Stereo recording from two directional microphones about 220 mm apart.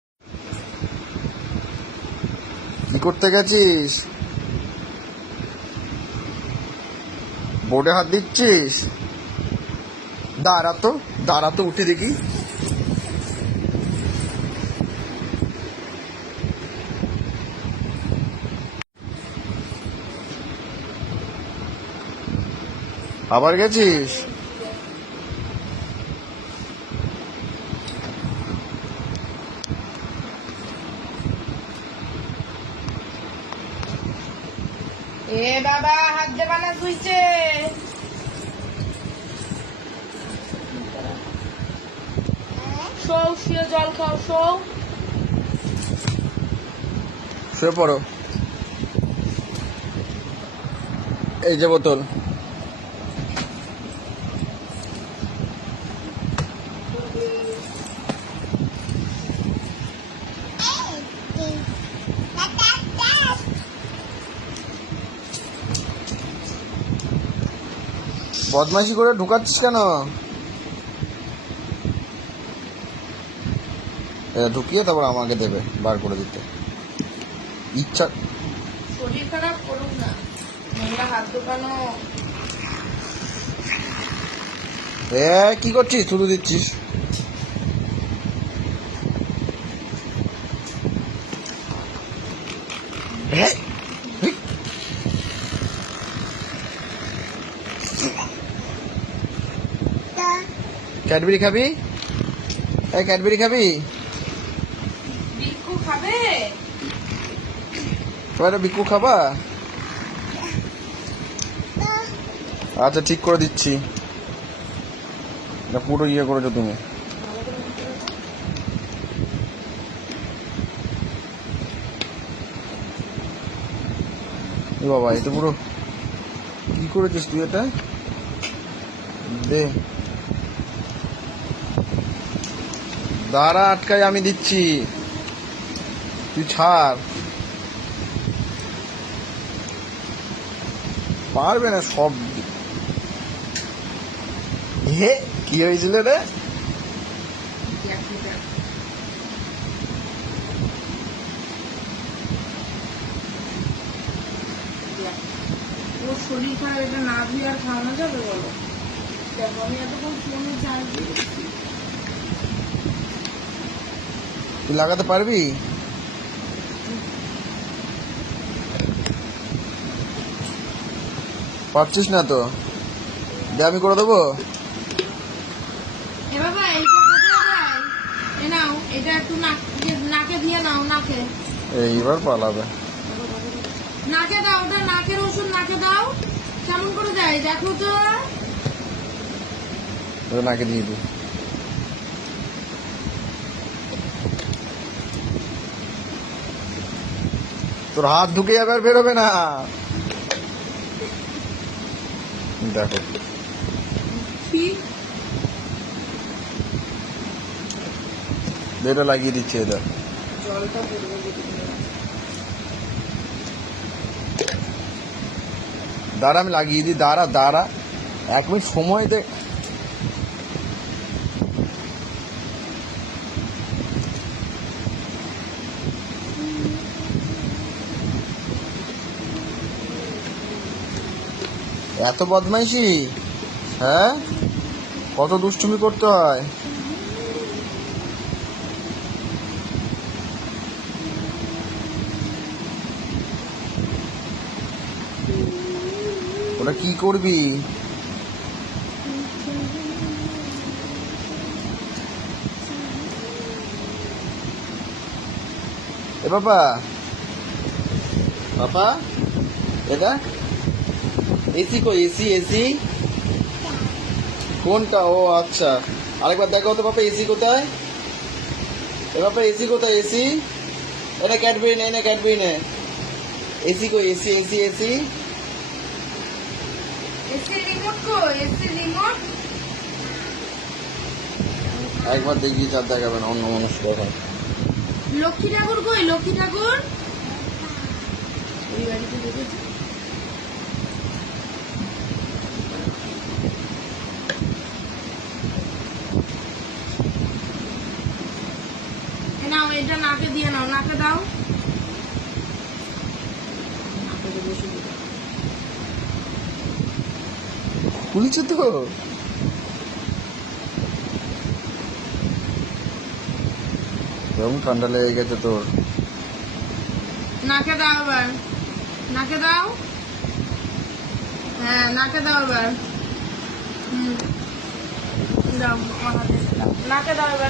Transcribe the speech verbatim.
কি করতে গেছিস? বোর্ডে হাত দিচ্ছিস? দাঁড়া তো দাঁড়া তো উঠে দেখি। আবার গেছিস? এ বাবা হাত দেবা না তুইছে। শোও, শুয়ে জল খাও, শোও, শুয়ে পড়ো। এই যে বোতল, বদমাইশি করে ঢুকাচ্ছিস কেন? ঢুকিয়ে তারপর আমাকে দেবে বার করে দিতে। ইচ্ছা শরীর খারাপ করুক না, হাত ঢুকানো। এ কি করছিস? তুলে দিচ্ছিস? ক্যাডবেরি খাবি? এই ক্যাডবেরি খাবি? বিক্কু খাবে? তোরা বিক্কু খাবা? আচ্ছা ঠিক করে দিচ্ছি। পুরো ইয়ে করেছো তুমি। বাবা এটা পুরো কি করেছিস তুই? এটা দে, দাঁড়া আটকাই আমি দিচ্ছি, তুই ছাড়। পারবে না সব। হে কি হয়েছিল রে? শরীর খারাপ, এটা না দিয়ে আর খাওয়ানো যাবে বলো? দেখো আমি এতক্ষণ ফোনে চার্জ দিয়েছি। তুই লাগাতে পারবি? পারছিস না তো? দে আমি করে দেবো। এ বাবা এইটা কোথায় যায়? এ নাও, এটা একটু নাক নাকে দিয়ে নাও, নাকে। এইবার পালাবে। নাকে দাও, ওটা নাকের ওষুধ নাকে দাও। কেমন করে যায় দেখো তো। ওটা নাকে দিয়ে দিই। তোর হাত ঢুকে যাবে আর বেরোবে না। দেখো বেটা লাগিয়ে দিচ্ছে এটা। জলটা দাঁড়া, আমি লাগিয়ে দিই। দাঁড়া দাঁড়া এক মিনিট সময় দে। এত বদমাইশি? হ্যাঁ, কত দুষ্টুমি করতে হয়। ওটা কি করবি? এ বাবা, বাবা এটা এসি কই? এসি এসি কোনটা? ও আচ্ছা, আরেকবার দেখো তো বাবা এসি কোথায়? এ বাবা এসি কোথায়? এসি এটা ক্যাডবেরি নে, না ক্যাডবেরি নে। এসি কই? AC AC AC AC remote কই? এসি রিমোট একবার দেখি, চার দেখাবেন অন্য মানুষ দেখান। লক্ষ্মী ঠাকুর কই? লক্ষ্মী ঠাকুর ওই বাড়িতে দেখেছি। নাও, এটা নাকে দিয়ে নাও, নাকে দাও। খুলছে তো। কেমন ঠান্ডা লেগে গেছে তোর। নাকে দাও এবার, নাকে দাও। হ্যাঁ নাকে দাও এবার। হম দাও, নাকে দাও এবার।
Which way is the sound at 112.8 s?
5° right (ahead or behind).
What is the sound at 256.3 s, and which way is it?
Speech, 15° right (ahead or behind).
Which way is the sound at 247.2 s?
15° right (ahead or behind).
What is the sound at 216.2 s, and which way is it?
A man's voice, 10° right (ahead or behind).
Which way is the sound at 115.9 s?
10° right (ahead or behind).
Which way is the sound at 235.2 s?
10° right (ahead or behind).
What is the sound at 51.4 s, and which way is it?
Speech, 20° right (ahead or behind).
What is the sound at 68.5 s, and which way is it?
Speech, 15° right (ahead or behind).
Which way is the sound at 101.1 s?
5° right (ahead or behind).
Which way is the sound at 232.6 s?
25° right (ahead or behind).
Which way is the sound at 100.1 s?
10° right (ahead or behind).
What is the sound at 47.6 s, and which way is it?
Speech, 10° right (ahead or behind).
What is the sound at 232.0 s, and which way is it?
A man's voice, 15° right (ahead or behind).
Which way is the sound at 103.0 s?
10° right (ahead or behind).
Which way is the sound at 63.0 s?
25° right (ahead or behind).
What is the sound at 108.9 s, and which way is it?
Speech, 25° right (ahead or behind).